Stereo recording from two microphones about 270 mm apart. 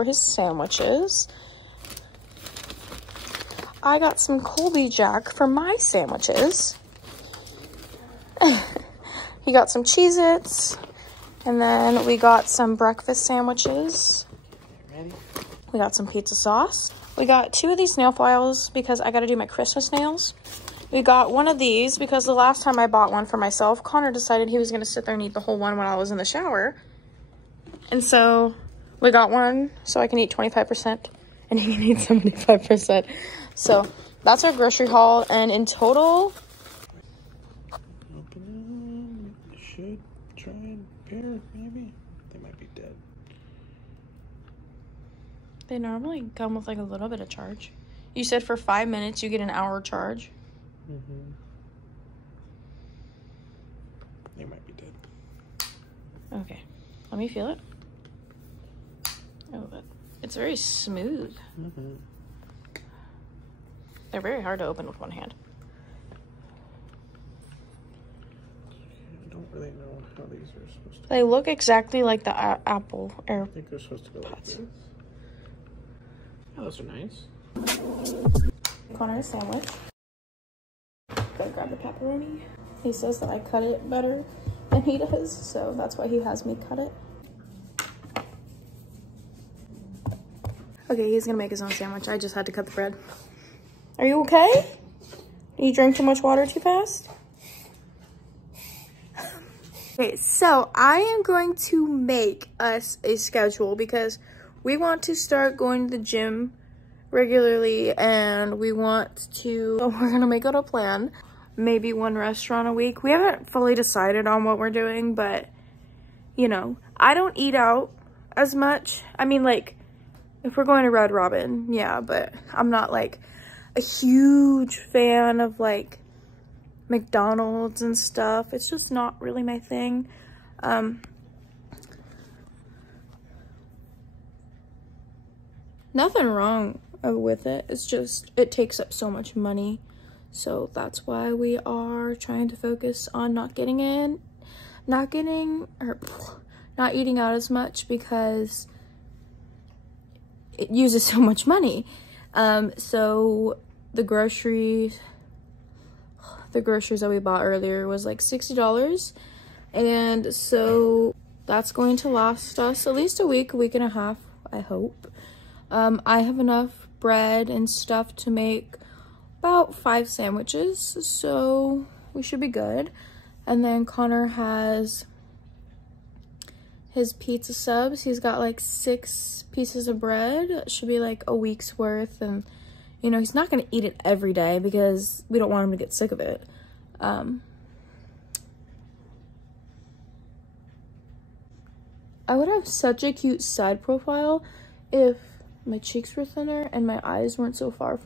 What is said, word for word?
for his sandwiches. I got some Colby Jack for my sandwiches. He got some Cheez-Its, and then we got some breakfast sandwiches. Ready? We got some pizza sauce. We got two of these nail files because I got to do my Christmas nails. We got one of these because the last time I bought one for myself, Connor decided he was going to sit there and eat the whole one when I was in the shower. And so we got one so I can eat twenty-five percent and he can eat seventy-five percent. So that's our grocery haul, and in total, open them. Should try and pair, maybe. They might be dead. They normally come with like a little bit of charge. You said for five minutes you get an hour charge. Mm-hmm. They might be dead. Okay, let me feel it. Oh, it's very smooth. Mm-hmm. They're very hard to open with one hand. I don't really know how these are supposed to They go. Look exactly like the uh, Apple AirPods. I think they're supposed to go like this. Oh, those are nice. Connor's sandwich. Gotta grab the pepperoni. He says that I cut it better than he does, so that's why he has me cut it. Okay, he's gonna make his own sandwich. I just had to cut the bread. Are you okay? You drank too much water too fast? Okay, so I am going to make us a schedule because we want to start going to the gym regularly, and we want to, so we're gonna make it a plan. Maybe one restaurant a week. We haven't fully decided on what we're doing, but you know, I don't eat out as much. I mean, like, if we're going to Red Robin, yeah, but I'm not like a huge fan of like McDonald's and stuff. It's just not really my thing. Um, nothing wrong with it. It's just, it takes up so much money. So that's why we are trying to focus on not getting in, not getting, or not eating out as much because it uses so much money. Um, so the groceries, the groceries that we bought earlier was like sixty dollars. And so that's going to last us at least a week, a week and a half, I hope. Um, I have enough bread and stuff to make about five sandwiches, so we should be good. And then Connor has his pizza subs. He's got like six pieces of bread. It should be like a week's worth, and you know, he's not gonna eat it every day because we don't want him to get sick of it. Um, I would have such a cute side profile if my cheeks were thinner and my eyes weren't so far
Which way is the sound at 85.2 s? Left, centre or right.
Centre.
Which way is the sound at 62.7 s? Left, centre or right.
Centre.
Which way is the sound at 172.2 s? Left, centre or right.
Centre.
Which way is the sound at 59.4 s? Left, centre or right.
Centre.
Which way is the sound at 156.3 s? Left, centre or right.
Centre.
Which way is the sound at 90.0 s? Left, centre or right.
Centre.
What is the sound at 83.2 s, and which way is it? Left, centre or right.
A woman's voice, centre.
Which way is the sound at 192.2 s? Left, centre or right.
Centre.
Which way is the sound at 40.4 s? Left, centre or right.
Left.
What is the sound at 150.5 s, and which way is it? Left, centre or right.
Speech, centre.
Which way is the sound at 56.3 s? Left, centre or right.
Centre.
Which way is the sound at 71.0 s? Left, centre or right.
Centre.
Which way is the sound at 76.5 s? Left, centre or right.
Centre.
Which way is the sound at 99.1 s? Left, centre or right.
Centre.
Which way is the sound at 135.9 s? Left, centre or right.
Left.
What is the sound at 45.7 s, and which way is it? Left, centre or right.
A woman's voice, centre.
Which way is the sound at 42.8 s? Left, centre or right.
Left.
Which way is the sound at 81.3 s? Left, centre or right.
Centre.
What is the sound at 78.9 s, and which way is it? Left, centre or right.
A woman's voice, centre.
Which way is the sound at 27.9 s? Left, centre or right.
Left.